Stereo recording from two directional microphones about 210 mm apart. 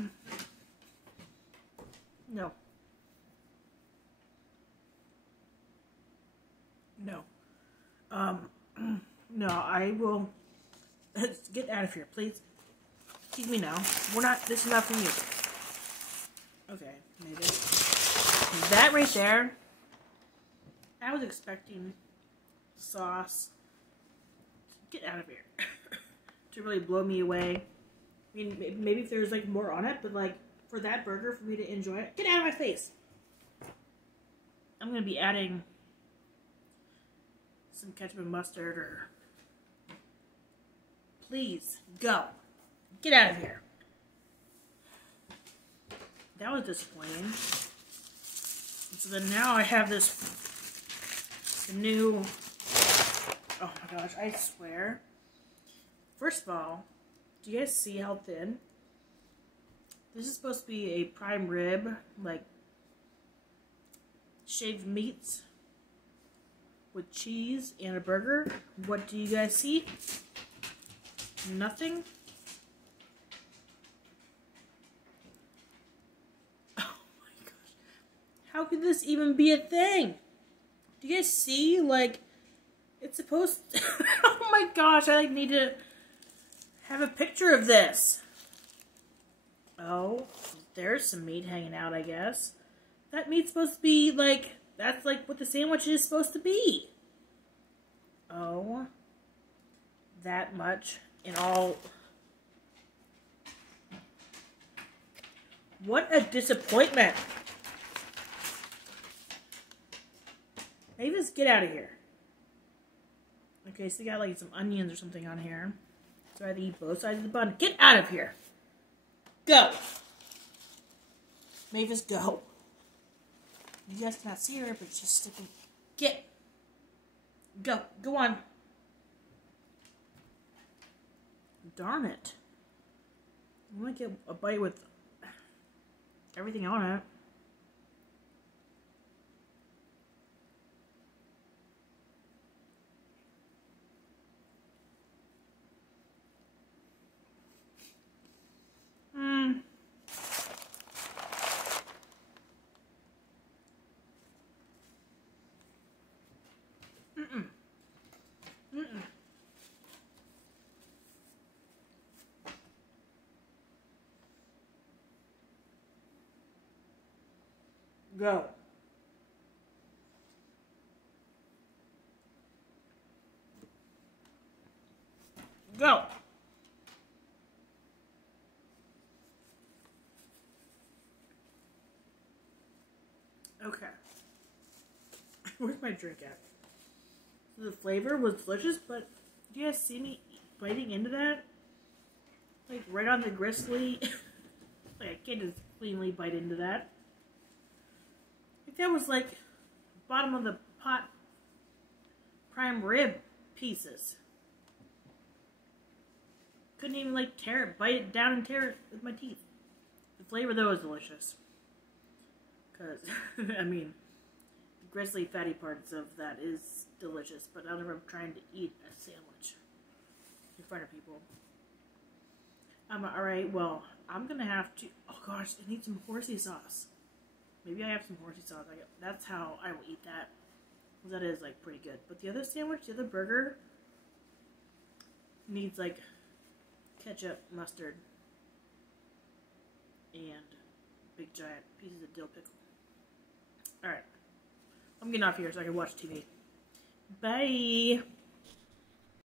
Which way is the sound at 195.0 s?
10° left (ahead or behind).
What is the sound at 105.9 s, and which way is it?
Speech, 5° left (ahead or behind).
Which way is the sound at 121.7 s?
20° left (ahead or behind).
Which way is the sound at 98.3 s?
5° left (ahead or behind).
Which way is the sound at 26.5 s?
5° left (ahead or behind).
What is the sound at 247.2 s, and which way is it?
Speech, 5° left (ahead or behind).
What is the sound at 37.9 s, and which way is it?
Speech, 10° left (ahead or behind).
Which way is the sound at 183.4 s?
10° left (ahead or behind).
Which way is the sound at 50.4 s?
10° left (ahead or behind).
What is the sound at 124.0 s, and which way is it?
Speech, 15° left (ahead or behind).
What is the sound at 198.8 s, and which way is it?
Speech, 10° left (ahead or behind).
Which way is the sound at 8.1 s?
5° left (ahead or behind).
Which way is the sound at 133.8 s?
10° left (ahead or behind).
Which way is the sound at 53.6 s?
10° left (ahead or behind).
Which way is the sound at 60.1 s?
5° left (ahead or behind).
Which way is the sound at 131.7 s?
10° left (ahead or behind).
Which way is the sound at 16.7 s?
10° left (ahead or behind).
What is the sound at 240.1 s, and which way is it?
Speech, 5° left (ahead or behind).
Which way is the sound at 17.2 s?
30° left (ahead or behind).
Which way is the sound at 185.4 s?
15° left (ahead or behind).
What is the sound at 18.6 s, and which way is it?
Speech, 10° left (ahead or behind).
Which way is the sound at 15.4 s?
5° left (ahead or behind).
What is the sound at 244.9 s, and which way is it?
Speech, 5° left (ahead or behind).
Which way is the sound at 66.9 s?
5° left (ahead or behind).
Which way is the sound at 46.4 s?
10° left (ahead or behind).